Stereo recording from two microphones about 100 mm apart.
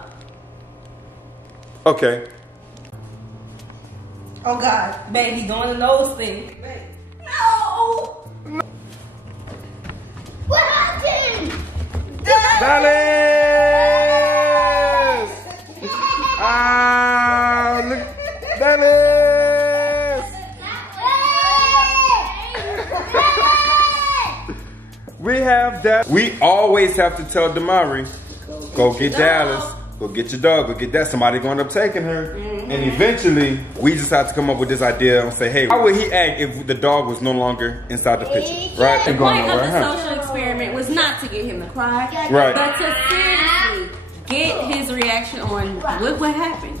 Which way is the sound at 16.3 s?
15° left (ahead or behind).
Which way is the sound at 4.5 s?
20° right (ahead or behind).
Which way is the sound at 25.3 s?
15° left (ahead or behind).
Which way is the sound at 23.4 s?
20° left (ahead or behind).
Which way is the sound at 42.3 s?
15° left (ahead or behind).